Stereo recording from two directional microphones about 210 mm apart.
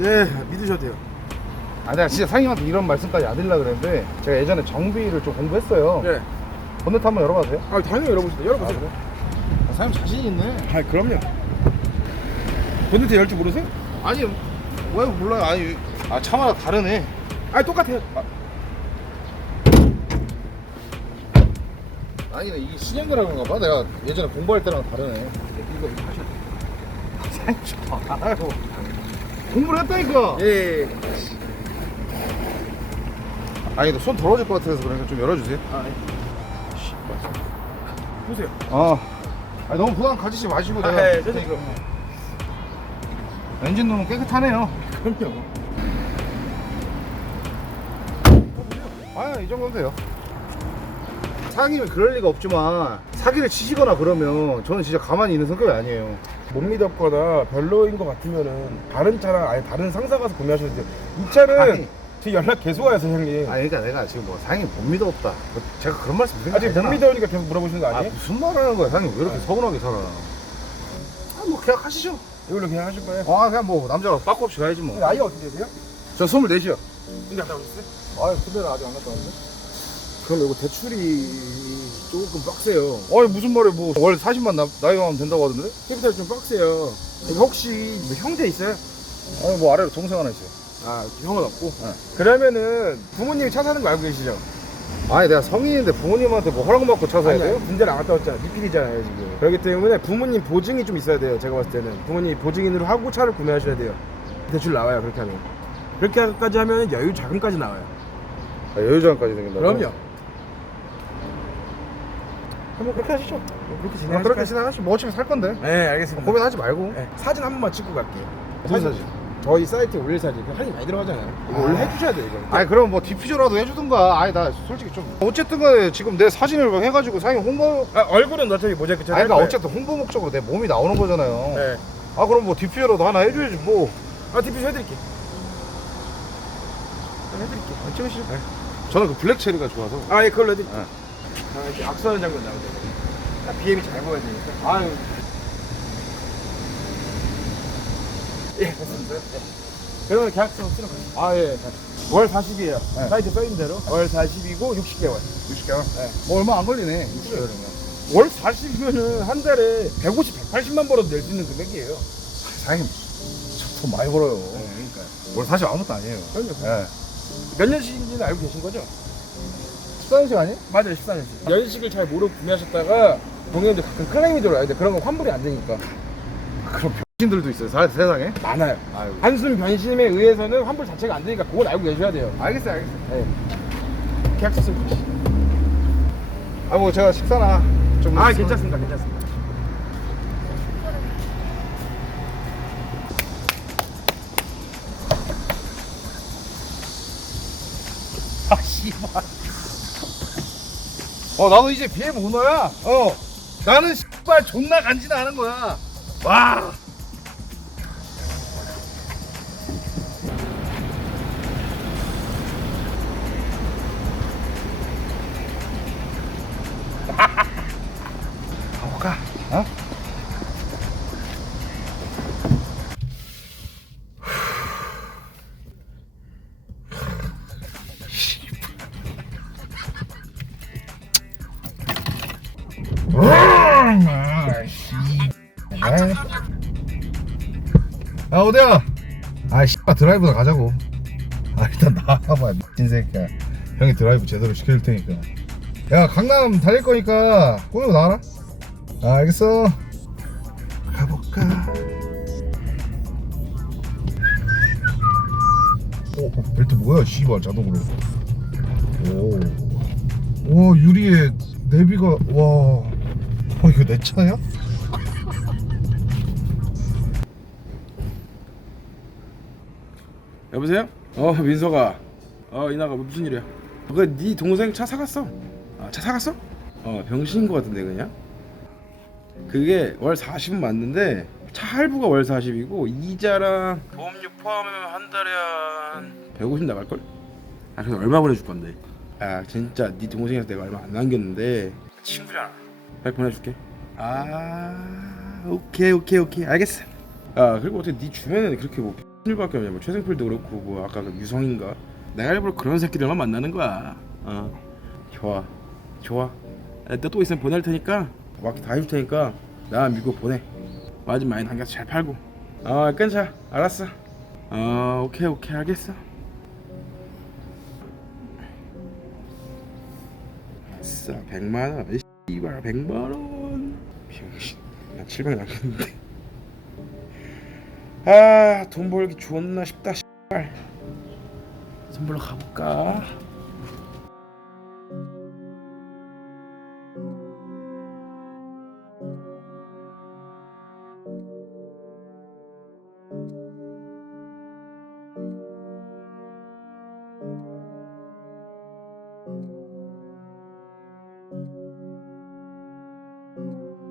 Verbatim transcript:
네, 믿으셔도 돼요. 아, 내가 진짜 사장님한테 이런 말씀까지 안 드리려고 그랬는데 제가 예전에 정비를 좀 공부했어요. 네. 본네트 한번 열어봐도 돼요? 아, 당연히 열어보세요. 열어보세요. 아, 그래? 아, 사장님 자신 있네. 아, 그럼요. 본네트 열 줄 모르세요? 아니, 왜 몰라요? 아니, 아, 차마다 다르네. 아니, 똑같아요. 아. 아니, 이게 신형이라 그런가 봐. 내가 예전에 공부할 때랑 다르네. 이거 하셔도 돼요. 사장님 좀 알아요. 공부를 했다니까. 예, 예. 아니, 손 더러워질 것 같아서 그러니까 좀 열어주세요. 아, 예. 보세요. 아, 아니, 너무 부담 가지지 마시고. 아, 내가. 예, 선생님, 그럼. 엔진룸은 깨끗하네요. 그럼요. 아, 이 정도면 돼요. 사장님이 그럴 리가 없지만 사기를 치시거나 그러면 저는 진짜 가만히 있는 성격이 아니에요. 못 믿었거나 별로인 것 같으면은 다른 차랑 아예 다른 상사 가서 구매하셔도 돼요. 이 차는 제 연락 계속 와요, 사장님. 아니, 그러니까 내가 지금 뭐 사장님 못 믿었다, 제가 그런 말씀 드린 거 아니잖아. 아직 못 믿으니까 계속 물어보시는 거 아니에요? 아, 무슨 말 하는 거야, 사장님. 왜 이렇게 아, 서운하게 살아? 아, 뭐 계약하시죠. 이걸로 계약하실 거예요? 아, 그냥 뭐 남자가 빠꾸 없이 가야지 뭐. 나이가 어떻게 되세요? 저 스물넷이요. 근데 갔다 오셨어요? 아, 근데는 아직 안 갔다 왔는데? 그럼 이거 대출이 조금 빡세요. 아니, 무슨 말이에요. 뭐 월 사십만 나, 나이가 하면 된다고 하던데? 캐피탈이 좀 빡세요. 혹시 뭐 형제 있어요? 아니, 뭐 아래로 동생 하나 있어요. 아, 형은 없고? 네. 그러면은 부모님이 차 사는 거 알고 계시죠? 아니, 내가 성인인데 부모님한테 뭐 허락받고 차 사야 돼요? 군대를 안 갔다 왔잖아. 미필이잖아요 지금. 그렇기 때문에 부모님 보증이 좀 있어야 돼요. 제가 봤을 때는 부모님 보증인으로 하고 차를 구매하셔야 돼요. 대출 나와요. 그렇게 하면. 그렇게까지 하면 여유 자금까지 나와요. 아, 여유 자금까지 생긴다고? 그럼요. 뭐 그렇게 하시죠. 그렇게 진행하시죠. 아, 그렇게 진행하시죠. 뭐 어차피 살 건데. 네, 알겠습니다. 고민하지 말고. 네. 사진 한 번만 찍고 갈게요. 무슨 사진? 저희 사이트에 올릴 사진. 할인 많이 들어가잖아요. 이거 아... 원래 해주셔야 돼요, 이거. 아니, 그럼 뭐 디퓨저라도 해주든가. 아니, 나 솔직히 좀. 어쨌든 간에 지금 내 사진을 해가지고 사장님 홍보. 아, 얼굴은 어차피 모자이크 처리. 아니, 그러니까 어쨌든 홍보 목적으로 내 몸이 나오는 거잖아요. 네. 아, 그럼 뭐 디퓨저라도 하나 해줘야지 뭐. 아, 디퓨저 해드릴게. 해드릴게. 아, 찍으시죠. 네. 저는 그 블랙 체리가 좋아서. 아, 예, 그걸로 해드릴게. 네. 아, 이렇게 악수하는 장면 나오죠. 비엠이 잘 보여야 되니까. 아유. 예, 됐습니다. 네. 그러면 계약서 쓰러 가시죠. 아, 예. 월 사십이에요. 네. 사이트 써있는 대로. 월 사십이고 육십 개월. 육십 개월? 네. 뭐 얼마 안 걸리네. 육십 개월이면. 월 사십이면은 한 달에 백오십, 백팔십만 벌어도 낼 수 있는 금액이에요. 사장님, 저 돈 많이 벌어요. 네, 그러니까요. 월 사십 아무것도 아니에요. 그럼요. 네. 몇 년씩인지는 알고 계신 거죠? 십사 년씩 아니에요? 맞아요, 십사 년씩. 연식을 잘 모르고 구매하셨다가 동행인데 가끔 클레임이 들어와요. 근데 그런 건 환불이 안 되니까. 그럼 변신들도 있어요, 세상에? 많아요. 아이고. 단순 변심에 의해서는 환불 자체가 안 되니까 그건 알고 계셔야 돼요. 알겠어요, 알겠어요. 네. 계약서 쓰면 되시. 아, 뭐 제가 식사나 좀. 아, 괜찮습니다, 괜찮습니다. 아 씨발. 어 나도 이제 비엠 오너야. 어 나는 씨발 존나 간지나는 거야. 와. 가볼까? 어? 아 어디야? 아 씨발 드라이브나 가자고. 아 일단 나가봐 미친 새끼야. 형이 드라이브 제대로 시켜줄 테니까. 야 강남 달릴 거니까 꾸미고 나와라. 아 알겠어. 가볼까? 오 벨트 뭐야 씨발 자동으로. 오, 와 유리에 내비가 와. 어 이거 내 차야? 여보세요? 어 민서가 어 이나가 무슨 일이야? 그 네 동생 차 사갔어. 아 차 사갔어? 어 병신인 거 같은데 그냥? 그게 월 사십은 맞는데 차 할부가 월 사십이고 이자랑 보험료 포함하면 한 달에 한 백오십 나갈걸? 아 그래서 얼마 보내줄 건데? 아 진짜 네 동생한테 내가 얼마 안 남겼는데 친구잖아. 빨리 보내줄게. 아 오케이 오케이 오케이 알겠어. 아 그리고 어떻게 네 주변에는 그렇게 뭐 일밖에 없냐. 뭐 최승필도 그렇고 뭐 아까 그 유성인가. 내가 일부러 그런 새끼들만 만나는 거야. 어 좋아 좋아. 너 또 있으면 보낼 테니까 바퀴 다 해줄 테니까 나 미국 보내. 마진 많이 남겨서 잘 팔고. 어 끊자. 알았어. 어 오케이 오케이 알겠어. 아싸 백만 원. 이발 백만 원. 병신. 나 칠백 남겼는데. 아, 돈 벌기 좋았나 싶다. 씨발. 돈 벌러 가볼까?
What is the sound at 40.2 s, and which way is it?
Speech, 20° left (ahead or behind).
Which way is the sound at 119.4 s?
15° left (ahead or behind).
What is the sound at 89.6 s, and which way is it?
Speech, 5° right (ahead or behind).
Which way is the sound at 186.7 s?
Centre (ahead or behind).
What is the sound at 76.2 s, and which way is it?
Speech, 15° right (ahead or behind).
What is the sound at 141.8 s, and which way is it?
Speech, centre (ahead or behind).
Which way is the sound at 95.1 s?
15° right (ahead or behind).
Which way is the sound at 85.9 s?
20° left (ahead or behind).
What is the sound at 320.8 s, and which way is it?
Speech, 5° left (ahead or behind).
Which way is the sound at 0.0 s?
10° left (ahead or behind).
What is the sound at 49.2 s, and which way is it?
A man's voice, 5° right (ahead or behind).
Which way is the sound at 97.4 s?
15° left (ahead or behind).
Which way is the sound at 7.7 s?
15° left (ahead or behind).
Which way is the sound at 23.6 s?
25° right (ahead or behind).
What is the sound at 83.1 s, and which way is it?
Speech, 5° right (ahead or behind).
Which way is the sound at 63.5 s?
10° left (ahead or behind).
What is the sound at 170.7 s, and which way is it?
Speech, 15° left (ahead or behind).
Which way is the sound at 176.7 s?
10° right (ahead or behind).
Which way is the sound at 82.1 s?
45° left (ahead or behind).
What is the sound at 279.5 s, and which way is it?
Speech, centre (ahead or behind).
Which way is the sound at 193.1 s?
Centre (ahead or behind).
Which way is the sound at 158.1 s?
10° right (ahead or behind).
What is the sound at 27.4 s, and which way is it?
Speech, centre (ahead or behind).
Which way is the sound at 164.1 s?
15° left (ahead or behind).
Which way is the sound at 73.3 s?
15° left (ahead or behind).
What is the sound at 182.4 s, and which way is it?
Speech, 5° right (ahead or behind).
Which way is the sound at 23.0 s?
25° right (ahead or behind).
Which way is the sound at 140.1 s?
10° left (ahead or behind).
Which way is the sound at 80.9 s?
15° left (ahead or behind).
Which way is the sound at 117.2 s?
15° left (ahead or behind).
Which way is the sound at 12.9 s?
55° right (ahead or behind).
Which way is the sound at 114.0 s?
10° left (ahead or behind).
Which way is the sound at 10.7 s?
45° right (ahead or behind).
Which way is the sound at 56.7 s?
10° right (ahead or behind).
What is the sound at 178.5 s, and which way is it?
Speech, 15° left (ahead or behind).